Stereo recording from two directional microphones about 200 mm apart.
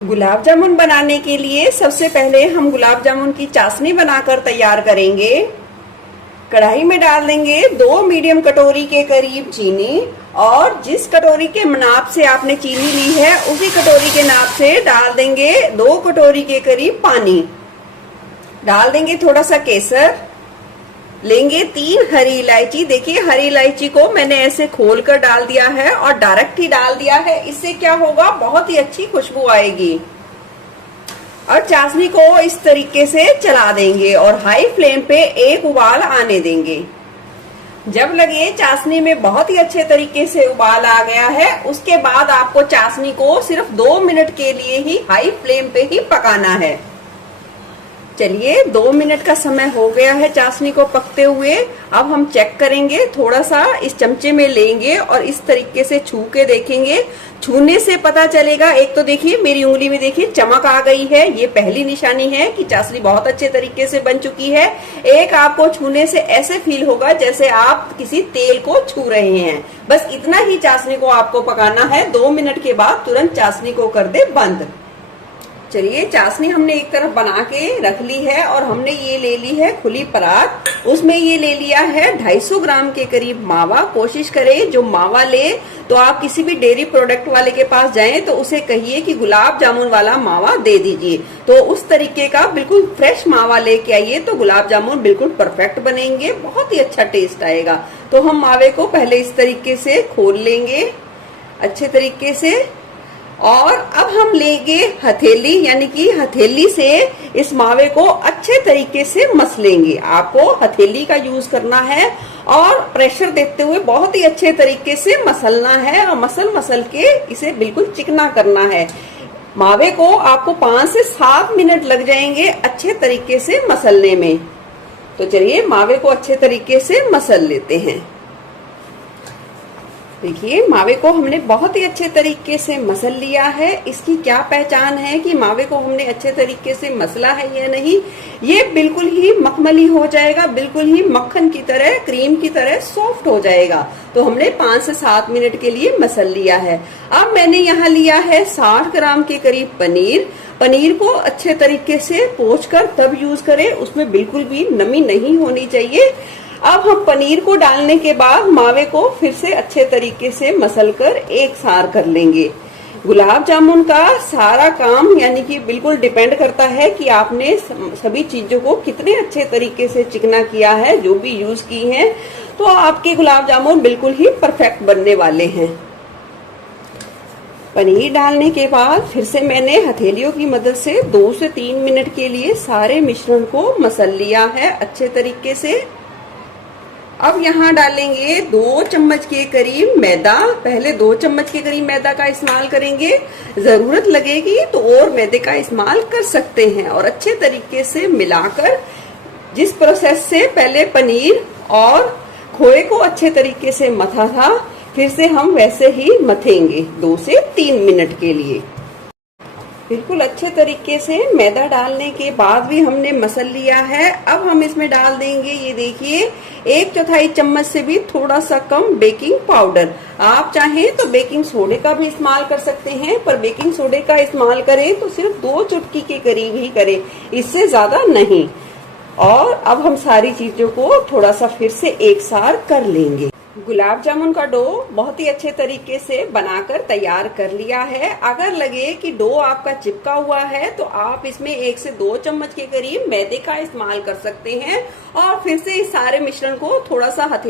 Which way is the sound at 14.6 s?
40° left (ahead or behind).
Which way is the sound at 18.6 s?
35° left (ahead or behind).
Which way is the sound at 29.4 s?
40° left (ahead or behind).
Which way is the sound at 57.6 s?
50° left (ahead or behind).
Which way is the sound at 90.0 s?
45° left (ahead or behind).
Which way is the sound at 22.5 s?
45° left (ahead or behind).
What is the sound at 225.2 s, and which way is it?
A woman's voice, 25° left (ahead or behind).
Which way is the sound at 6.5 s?
40° left (ahead or behind).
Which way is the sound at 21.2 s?
45° left (ahead or behind).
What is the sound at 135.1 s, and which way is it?
A woman's voice, 40° left (ahead or behind).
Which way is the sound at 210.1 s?
30° left (ahead or behind).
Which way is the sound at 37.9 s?
40° left (ahead or behind).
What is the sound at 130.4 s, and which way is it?
A woman's voice, 40° left (ahead or behind).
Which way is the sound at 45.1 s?
45° left (ahead or behind).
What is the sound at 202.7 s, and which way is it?
A woman's voice, 35° left (ahead or behind).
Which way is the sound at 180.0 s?
40° left (ahead or behind).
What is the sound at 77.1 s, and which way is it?
A woman's voice, 35° left (ahead or behind).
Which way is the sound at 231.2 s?
30° left (ahead or behind).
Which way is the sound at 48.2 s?
40° left (ahead or behind).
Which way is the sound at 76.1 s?
55° left (ahead or behind).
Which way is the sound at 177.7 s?
35° left (ahead or behind).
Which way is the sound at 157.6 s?
35° left (ahead or behind).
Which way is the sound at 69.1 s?
40° left (ahead or behind).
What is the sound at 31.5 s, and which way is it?
A woman's voice, 40° left (ahead or behind).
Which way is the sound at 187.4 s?
50° left (ahead or behind).